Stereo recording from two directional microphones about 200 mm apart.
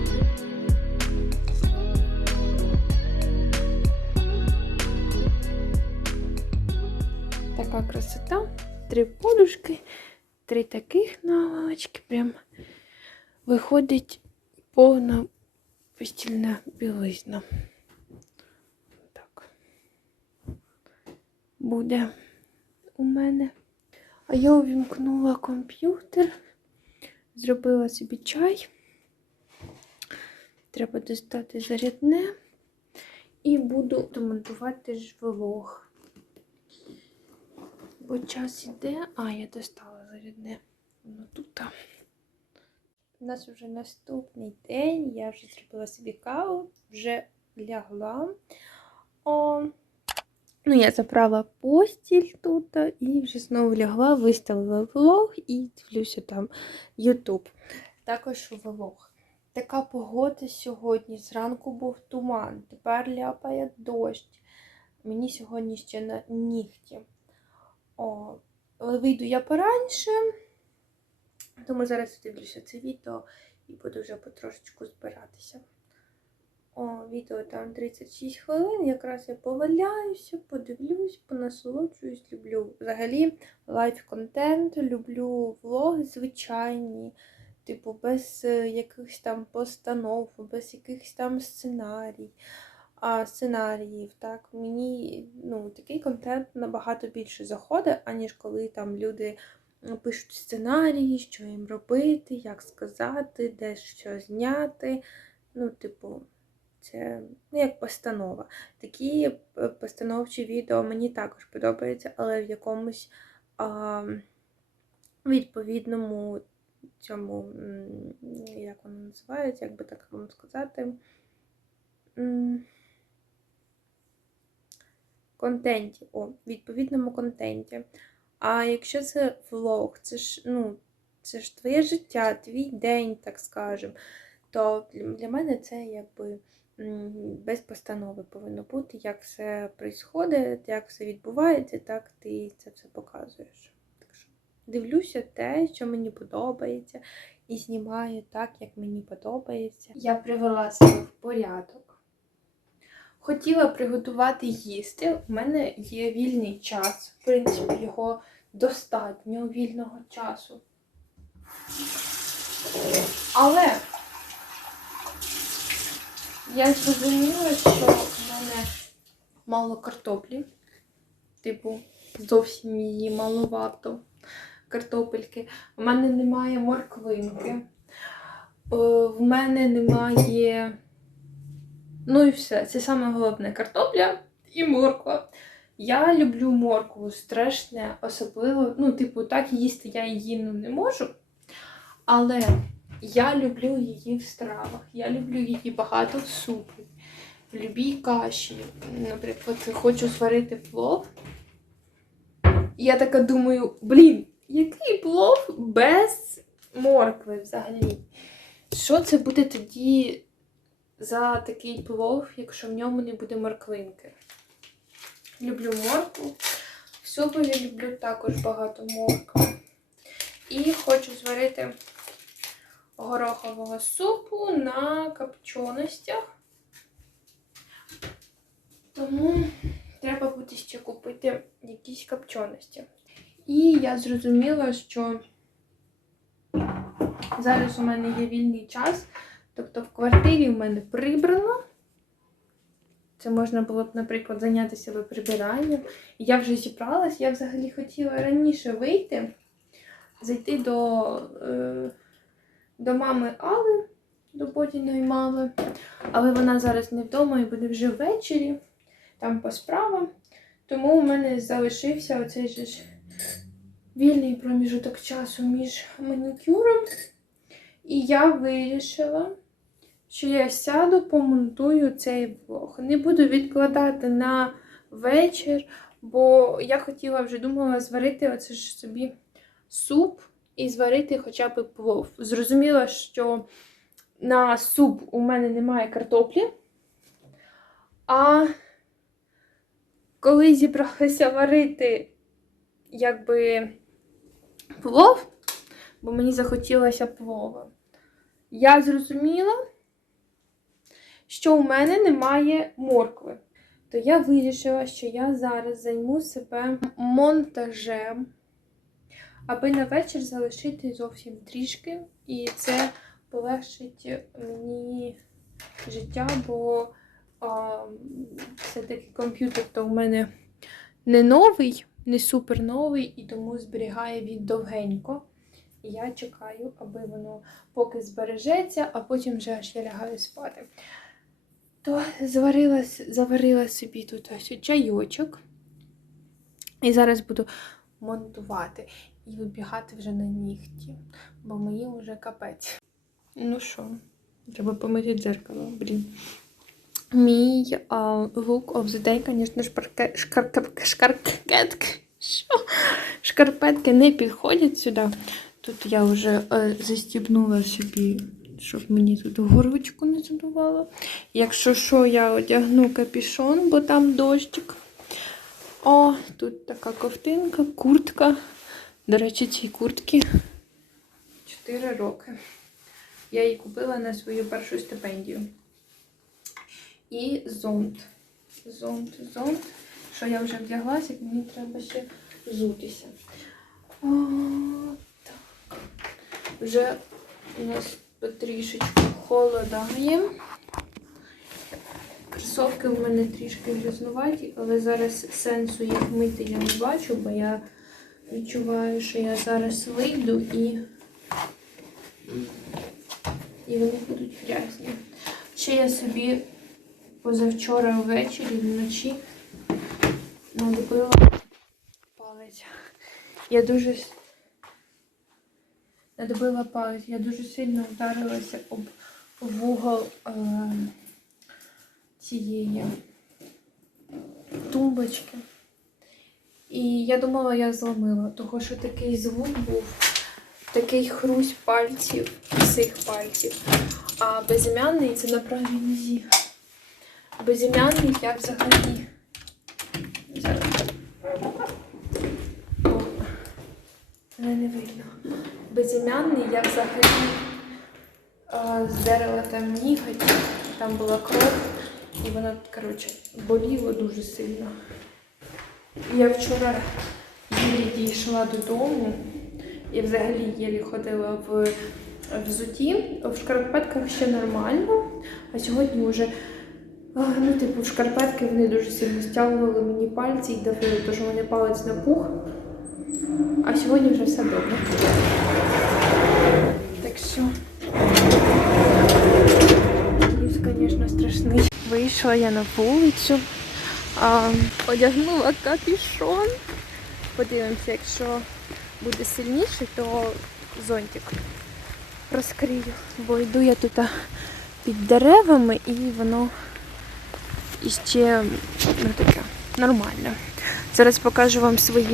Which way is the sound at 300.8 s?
Centre (ahead or behind).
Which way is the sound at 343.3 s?
35° left (ahead or behind).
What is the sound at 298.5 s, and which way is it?
A woman's voice, 10° right (ahead or behind).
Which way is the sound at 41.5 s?
60° left (ahead or behind).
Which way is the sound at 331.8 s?
10° right (ahead or behind).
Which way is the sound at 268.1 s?
15° left (ahead or behind).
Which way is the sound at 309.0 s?
10° right (ahead or behind).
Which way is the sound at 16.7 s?
20° left (ahead or behind).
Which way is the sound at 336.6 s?
45° left (ahead or behind).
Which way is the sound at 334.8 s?
25° left (ahead or behind).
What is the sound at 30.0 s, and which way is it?
Speech, 35° left (ahead or behind).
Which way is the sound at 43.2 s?
Centre (ahead or behind).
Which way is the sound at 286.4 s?
30° right (ahead or behind).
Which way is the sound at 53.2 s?
40° left (ahead or behind).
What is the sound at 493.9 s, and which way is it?
Speech, centre (ahead or behind).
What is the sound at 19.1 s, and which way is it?
Whispering, 20° left (ahead or behind).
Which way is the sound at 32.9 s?
35° left (ahead or behind).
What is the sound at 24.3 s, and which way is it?
Speech, 20° right (ahead or behind).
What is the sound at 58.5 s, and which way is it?
Speech, 5° right (ahead or behind).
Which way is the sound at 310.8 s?
Centre (ahead or behind).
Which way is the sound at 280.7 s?
30° left (ahead or behind).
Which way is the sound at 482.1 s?
10° left (ahead or behind).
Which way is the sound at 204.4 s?
15° right (ahead or behind).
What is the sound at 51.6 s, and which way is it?
Speech, 5° left (ahead or behind).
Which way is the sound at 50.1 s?
Centre (ahead or behind).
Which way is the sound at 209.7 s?
5° left (ahead or behind).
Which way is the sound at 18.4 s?
15° left (ahead or behind).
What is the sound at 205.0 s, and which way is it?
Speech, 5° left (ahead or behind).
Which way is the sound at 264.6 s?
15° left (ahead or behind).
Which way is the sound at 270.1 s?
10° left (ahead or behind).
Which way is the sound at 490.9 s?
5° left (ahead or behind).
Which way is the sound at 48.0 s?
5° right (ahead or behind).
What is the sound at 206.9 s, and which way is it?
Speech, 10° right (ahead or behind).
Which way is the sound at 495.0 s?
10° right (ahead or behind).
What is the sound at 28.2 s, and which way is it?
Speech, 30° left (ahead or behind).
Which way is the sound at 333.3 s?
55° left (ahead or behind).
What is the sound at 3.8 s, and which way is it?
Music, centre (ahead or behind).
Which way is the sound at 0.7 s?
Centre (ahead or behind).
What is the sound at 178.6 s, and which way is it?
Music, 10° left (ahead or behind).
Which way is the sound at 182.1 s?
Centre (ahead or behind).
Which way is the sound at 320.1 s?
55° left (ahead or behind).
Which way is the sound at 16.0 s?
Centre (ahead or behind).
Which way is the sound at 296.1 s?
15° left (ahead or behind).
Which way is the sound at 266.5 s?
25° left (ahead or behind).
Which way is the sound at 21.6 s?
10° left (ahead or behind).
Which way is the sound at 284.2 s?
Centre (ahead or behind).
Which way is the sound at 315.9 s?
10° right (ahead or behind).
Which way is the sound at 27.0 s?
10° left (ahead or behind).